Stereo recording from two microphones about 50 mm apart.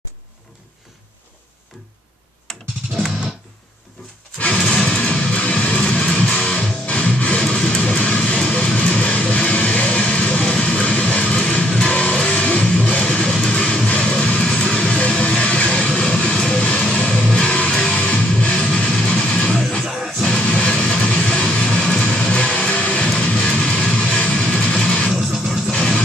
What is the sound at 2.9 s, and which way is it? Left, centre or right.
Music, centre.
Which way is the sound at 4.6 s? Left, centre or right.
Centre.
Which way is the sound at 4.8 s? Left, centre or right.
Left.